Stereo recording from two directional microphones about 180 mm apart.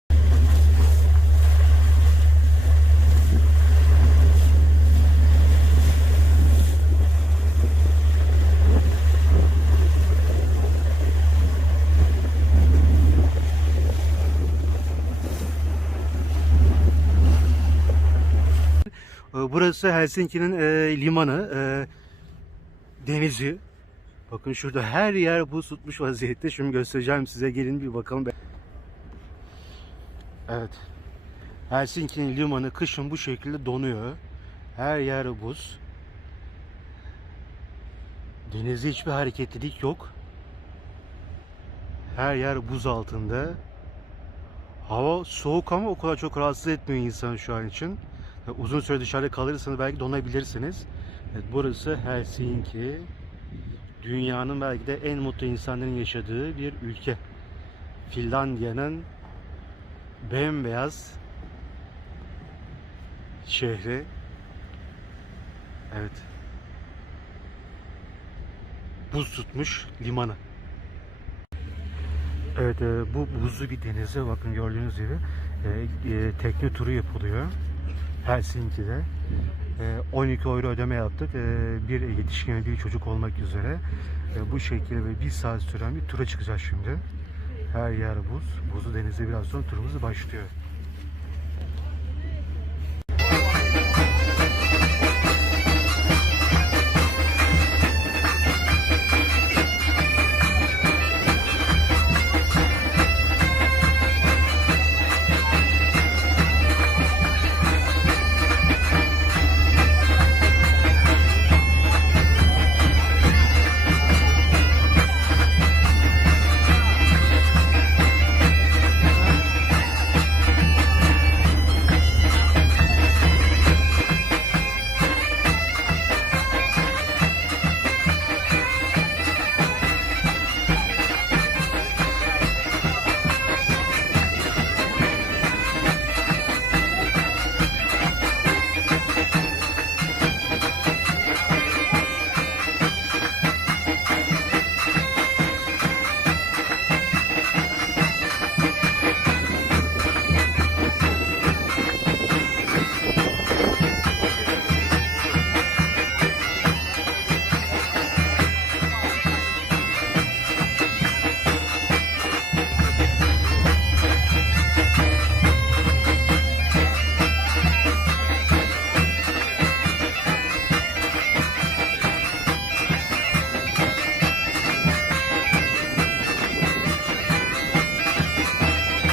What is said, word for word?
Burası Helsinki'nin e, limanı, e, denizi. Bakın şurada her yer buz tutmuş vaziyette. Şimdi göstereceğim size, gelin bir bakalım. Evet. Helsinki'nin limanı kışın bu şekilde donuyor. Her yer buz. Denizde hiçbir hareketlilik yok. Her yer buz altında. Hava soğuk ama o kadar çok rahatsız etmiyor insanı şu an için. Uzun süre dışarıda kalırsanız belki donabilirsiniz. Evet, burası Helsinki. Dünyanın belki de en mutlu insanların yaşadığı bir ülke. Finlandiya'nın bembeyaz şehri. Evet. Buz tutmuş limanı. Evet, e, bu buzlu bir denize bakın, gördüğünüz gibi e, e, tekne turu yapılıyor. Helsinki'de on iki euro ödeme yaptık. Bir yetişkin ve bir çocuk olmak üzere bu şekilde ve bir saat süren bir tura çıkacağız şimdi. Her yer buz. Buzlu denizde biraz sonra turumuz başlıyor.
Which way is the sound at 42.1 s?
20° left (ahead or behind).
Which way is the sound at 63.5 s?
25° left (ahead or behind).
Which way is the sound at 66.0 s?
20° left (ahead or behind).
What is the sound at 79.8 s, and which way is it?
Speech, 20° left (ahead or behind).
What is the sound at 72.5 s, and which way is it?
Speech, 10° left (ahead or behind).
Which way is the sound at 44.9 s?
20° left (ahead or behind).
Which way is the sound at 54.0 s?
30° left (ahead or behind).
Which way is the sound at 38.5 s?
30° left (ahead or behind).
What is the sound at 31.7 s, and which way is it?
Speech, 25° left (ahead or behind).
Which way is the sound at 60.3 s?
25° left (ahead or behind).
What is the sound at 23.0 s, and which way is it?
Speech, 10° left (ahead or behind).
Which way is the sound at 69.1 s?
25° left (ahead or behind).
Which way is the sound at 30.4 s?
25° left (ahead or behind).